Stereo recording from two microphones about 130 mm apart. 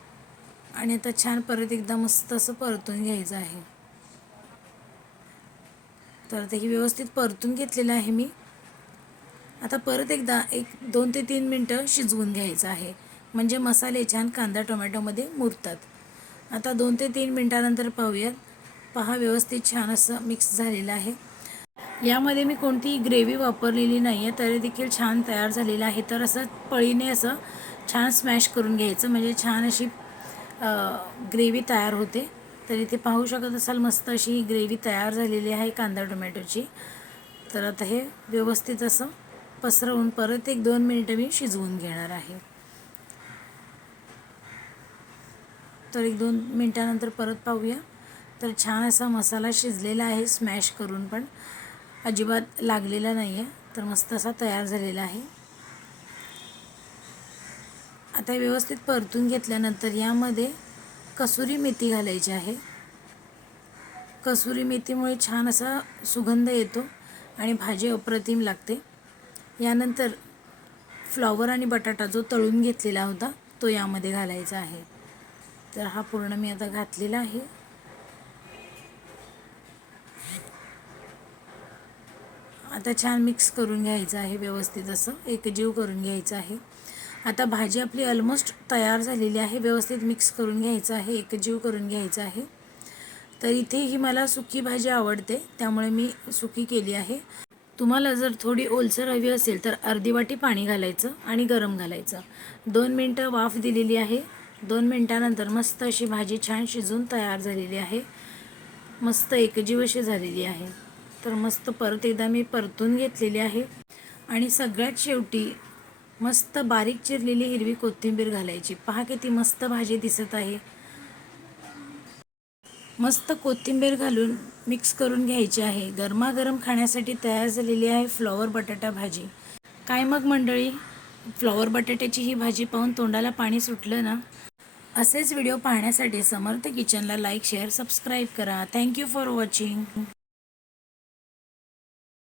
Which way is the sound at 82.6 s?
20° left (ahead or behind).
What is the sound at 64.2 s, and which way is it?
A woman's voice, 20° left (ahead or behind).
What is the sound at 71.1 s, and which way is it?
Speech, 20° left (ahead or behind).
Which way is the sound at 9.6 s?
20° left (ahead or behind).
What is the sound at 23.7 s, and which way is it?
A woman's voice, 10° left (ahead or behind).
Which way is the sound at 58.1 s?
20° left (ahead or behind).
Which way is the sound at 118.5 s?
15° left (ahead or behind).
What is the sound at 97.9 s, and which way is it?
Speech, 5° left (ahead or behind).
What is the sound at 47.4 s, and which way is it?
A woman's voice, 20° left (ahead or behind).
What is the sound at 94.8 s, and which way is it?
A woman's voice, 20° left (ahead or behind).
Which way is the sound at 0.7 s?
20° left (ahead or behind).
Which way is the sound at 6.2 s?
20° left (ahead or behind).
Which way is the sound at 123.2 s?
10° left (ahead or behind).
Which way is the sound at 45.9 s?
20° left (ahead or behind).